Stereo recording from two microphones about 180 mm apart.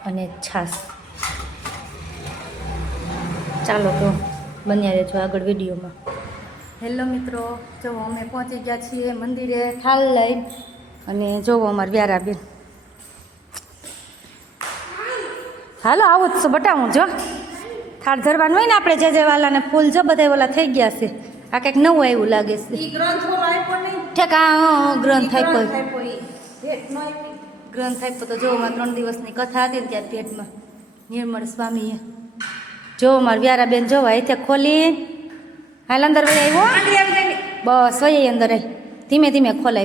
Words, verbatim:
અને છાશ. ચાલો તો બન્યા રહેજો આગળ વિડીયોમાં. હેલો મિત્રો, જો અમે પહોંચી ગયા છીએ મંદિરે થાળ લઈ. અને જોવો અમારે વ્યારાબેન. હાલો આવો જ બટાવું જો થાળ ધરવાનું હોય ને આપણે જે જે વાલાને ફૂલ જો બધા ઓલા થઈ ગયા છે. આ કંઈક નવું આવ્યું લાગે છે. ઠેક આ ગ્રંથ આપ્યો ગ્રંથ આપ્યો તો જો અમારે ત્રણ દિવસની કથા હતી ને ત્યાં ભેટમાં નિર્મળ સ્વામીએ જો અમારે વ્યારાબેન જોવા અહીંથી ખોલી હાલ અંદર વહી આવ્યો બસ વહી અંદર આવી ધીમે ધીમે ખોલાય.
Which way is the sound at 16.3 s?
Centre (ahead or behind).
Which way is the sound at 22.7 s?
20° right (ahead or behind).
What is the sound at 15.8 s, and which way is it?
A woman's voice, 15° left (ahead or behind).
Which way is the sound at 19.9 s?
10° right (ahead or behind).